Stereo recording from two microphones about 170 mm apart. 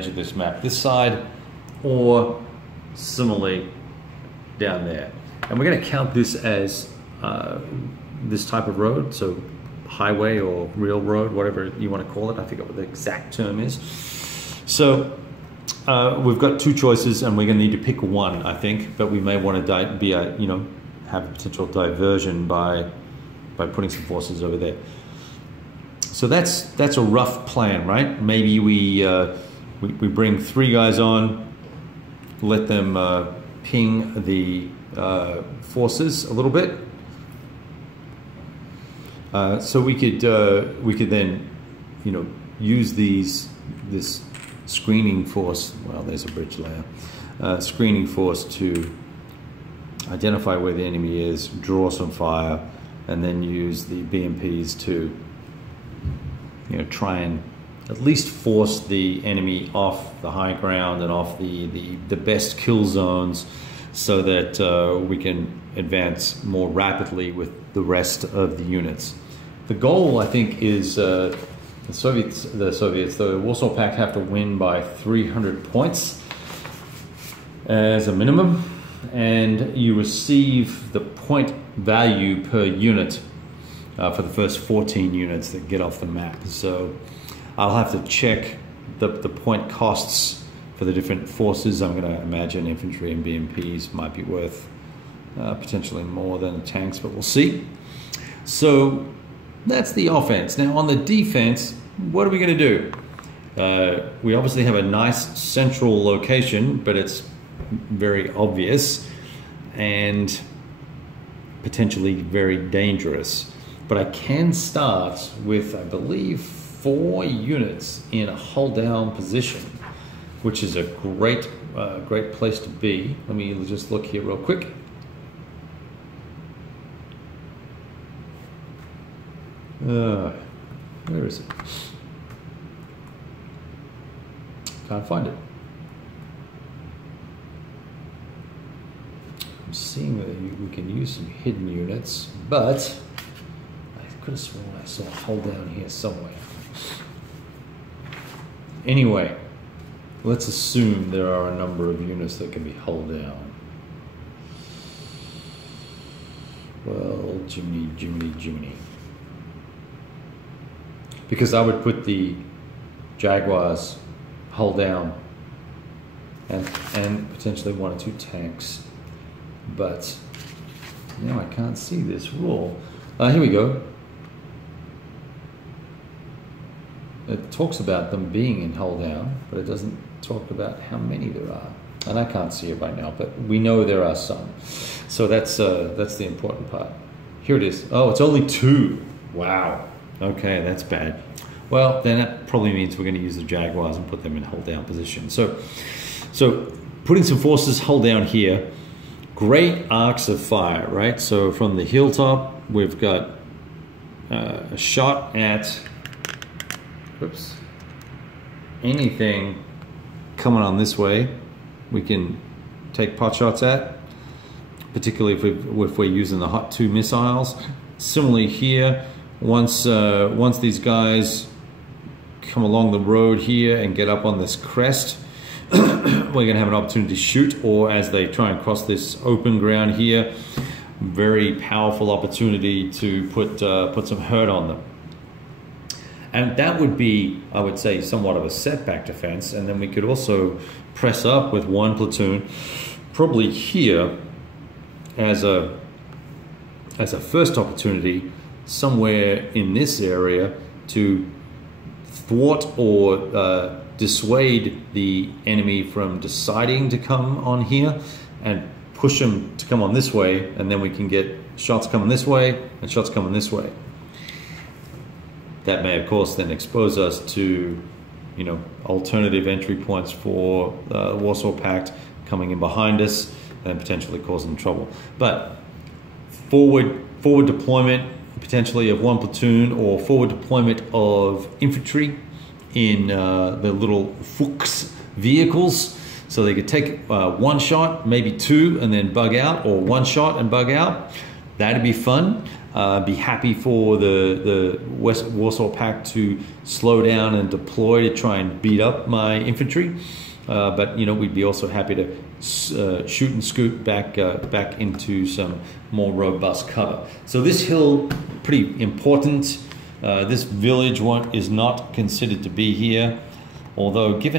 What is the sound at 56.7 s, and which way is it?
Speech, 10° right (ahead or behind).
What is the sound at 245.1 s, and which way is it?
Speech, 30° right (ahead or behind).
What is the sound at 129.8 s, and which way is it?
Speech, 30° right (ahead or behind).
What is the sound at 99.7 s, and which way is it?
Speech, 30° right (ahead or behind).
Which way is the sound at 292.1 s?
40° right (ahead or behind).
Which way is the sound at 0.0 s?
30° right (ahead or behind).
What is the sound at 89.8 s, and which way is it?
Speech, 30° right (ahead or behind).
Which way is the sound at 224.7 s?
30° right (ahead or behind).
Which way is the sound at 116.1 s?
40° right (ahead or behind).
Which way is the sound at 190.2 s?
50° right (ahead or behind).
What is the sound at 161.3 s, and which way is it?
Speech, 40° right (ahead or behind).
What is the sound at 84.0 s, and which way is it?
Speech, 40° right (ahead or behind).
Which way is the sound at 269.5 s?
35° right (ahead or behind).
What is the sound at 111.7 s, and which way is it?
Speech, 45° right (ahead or behind).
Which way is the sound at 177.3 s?
35° right (ahead or behind).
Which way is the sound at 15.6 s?
25° right (ahead or behind).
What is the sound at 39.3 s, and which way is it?
Speech, 25° right (ahead or behind).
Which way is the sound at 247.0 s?
25° right (ahead or behind).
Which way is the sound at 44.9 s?
20° right (ahead or behind).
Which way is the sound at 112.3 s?
45° right (ahead or behind).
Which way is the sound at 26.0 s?
25° right (ahead or behind).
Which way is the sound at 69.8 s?
30° right (ahead or behind).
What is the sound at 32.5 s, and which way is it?
Speech, 25° right (ahead or behind).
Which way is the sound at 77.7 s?
35° right (ahead or behind).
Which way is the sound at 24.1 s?
30° right (ahead or behind).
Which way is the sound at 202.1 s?
30° right (ahead or behind).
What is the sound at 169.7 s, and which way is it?
Speech, 35° right (ahead or behind).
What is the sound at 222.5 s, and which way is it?
Speech, 30° right (ahead or behind).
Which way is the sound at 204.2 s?
30° right (ahead or behind).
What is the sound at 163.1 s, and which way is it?
Speech, 35° right (ahead or behind).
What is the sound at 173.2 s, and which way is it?
Speech, 35° right (ahead or behind).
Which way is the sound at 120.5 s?
40° right (ahead or behind).